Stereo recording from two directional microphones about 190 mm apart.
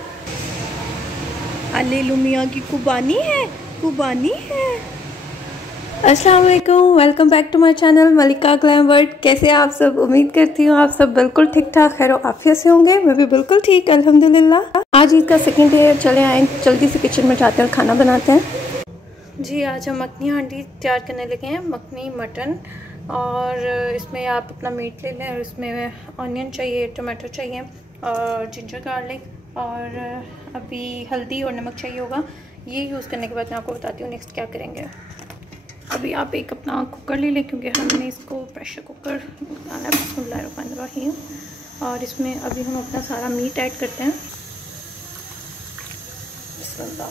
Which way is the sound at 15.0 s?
10° left (ahead or behind).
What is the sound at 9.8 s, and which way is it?
A woman's voice, 15° left (ahead or behind).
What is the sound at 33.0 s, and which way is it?
A woman's voice, 5° right (ahead or behind).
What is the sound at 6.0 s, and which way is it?
A woman's voice, 35° left (ahead or behind).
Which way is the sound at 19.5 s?
Centre (ahead or behind).